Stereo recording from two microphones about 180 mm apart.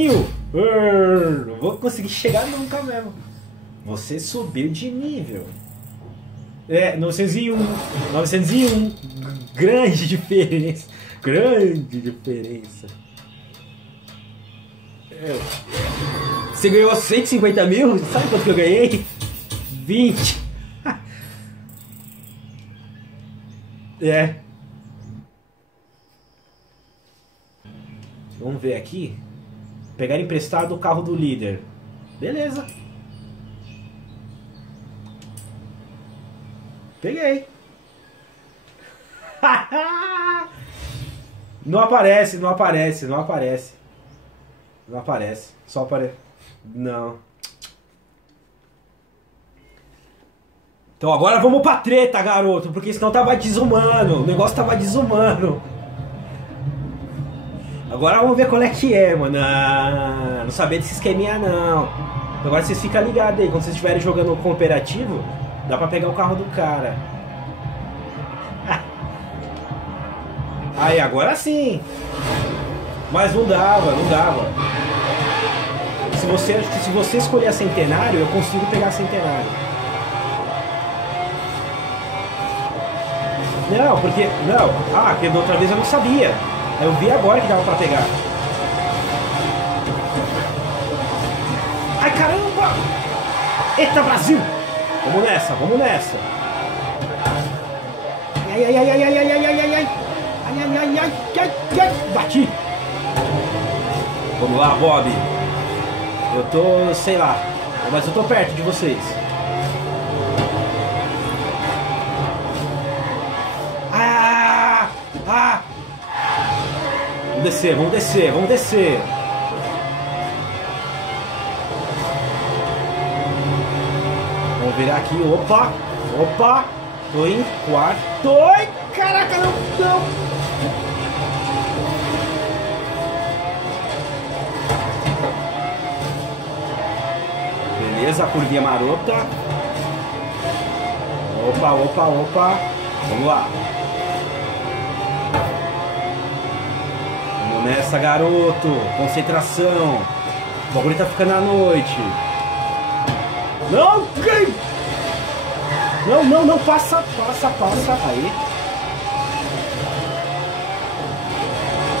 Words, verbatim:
Não vou conseguir chegar nunca mesmo. Você subiu de nível. É, novecentos e um. novecentos e um. Grande diferença. Grande diferença. É. Você ganhou cento e cinquenta mil? Sabe quanto que eu ganhei? vinte. É. Vamos ver aqui. Pegar emprestado o carro do líder. Beleza. Peguei. Não aparece, não aparece, não aparece. Não aparece. Só aparece. Não. Então agora vamos pra treta, garoto. Porque senão tava desumano. O negócio tava desumano. Agora vamos ver qual é que é, mano. Ah, não sabia desse esqueminha, não. Agora vocês ficam ligados aí. Quando vocês estiverem jogando cooperativo, dá pra pegar o carro do cara. Aí, agora sim. Mas não dava, não dava. Se você, se você escolher a Centenário, eu consigo pegar a Centenário. Não, porque... Não. Ah, porque da outra vez eu não sabia. Eu vi agora que dava pra pegar. Ai, caramba! Eita, Brasil! Vamos nessa, vamos nessa. Ai, ai, ai, ai, ai, ai, ai, ai, ai, ai, ai, ai, ai, ai, ai, bati! Vamos lá, Bob. Eu tô, sei lá, mas eu tô perto de vocês. Ah! Ah! Vamos descer, vamos descer, vamos descer. Vamos virar aqui, opa, opa. Tô em quarto. Ai, caraca, não, não. Beleza, curvinha marota. Opa, opa, opa. Vamos lá. Nessa, garoto, concentração. O bagulho tá ficando à noite. Não, não, não, não, passa, passa, passa. Aí.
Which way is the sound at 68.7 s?
45° right (ahead or behind).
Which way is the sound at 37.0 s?
45° right (ahead or behind).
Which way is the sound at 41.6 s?
45° right (ahead or behind).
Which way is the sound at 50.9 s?
35° right (ahead or behind).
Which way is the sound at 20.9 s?
45° right (ahead or behind).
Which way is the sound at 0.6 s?
40° right (ahead or behind).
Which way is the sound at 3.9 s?
45° right (ahead or behind).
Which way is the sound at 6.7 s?
45° right (ahead or behind).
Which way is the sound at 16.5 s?
40° right (ahead or behind).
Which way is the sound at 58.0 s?
45° right (ahead or behind).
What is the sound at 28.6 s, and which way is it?
A man's voice, 45° right (ahead or behind).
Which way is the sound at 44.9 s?
45° right (ahead or behind).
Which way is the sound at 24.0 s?
45° right (ahead or behind).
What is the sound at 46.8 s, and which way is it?
Speech, 40° right (ahead or behind).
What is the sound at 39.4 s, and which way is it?
Female singing, 45° right (ahead or behind).